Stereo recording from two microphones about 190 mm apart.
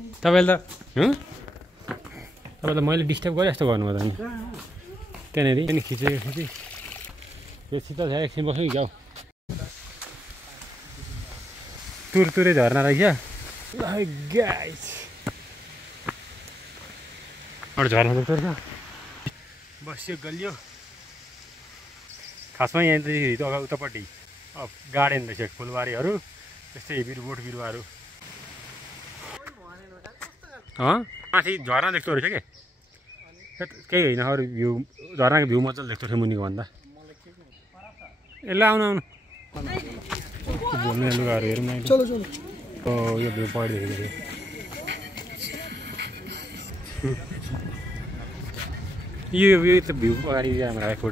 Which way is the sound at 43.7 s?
70° right (ahead or behind).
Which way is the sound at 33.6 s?
15° right (ahead or behind).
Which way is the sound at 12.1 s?
10° right (ahead or behind).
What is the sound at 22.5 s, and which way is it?
Speech, 10° right (ahead or behind).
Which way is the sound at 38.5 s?
10° right (ahead or behind).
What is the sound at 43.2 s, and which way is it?
Speech, 70° right (ahead or behind).